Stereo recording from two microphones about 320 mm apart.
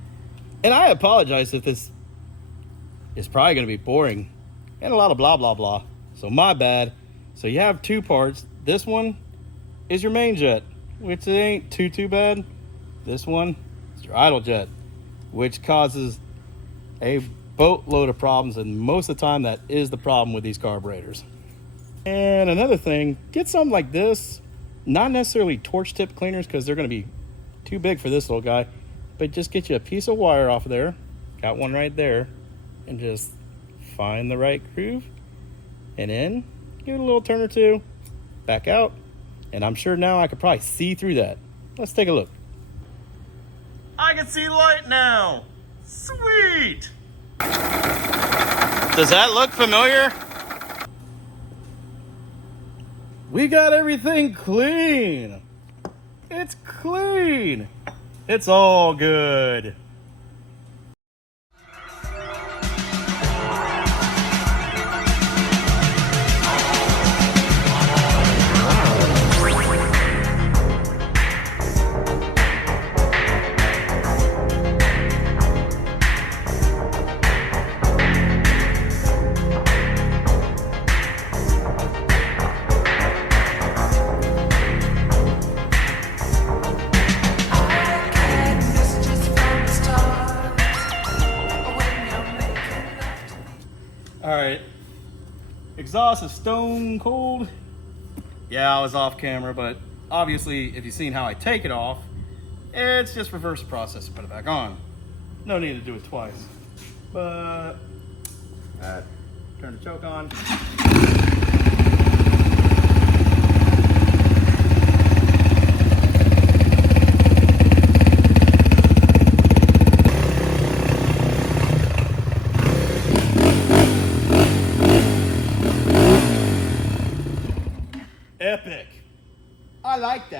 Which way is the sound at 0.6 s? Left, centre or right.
Left.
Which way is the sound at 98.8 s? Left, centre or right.
Centre.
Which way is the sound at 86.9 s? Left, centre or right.
Centre.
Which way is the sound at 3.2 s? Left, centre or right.
Left.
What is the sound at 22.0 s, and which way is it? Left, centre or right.
Speech, left.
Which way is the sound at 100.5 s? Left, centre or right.
Left.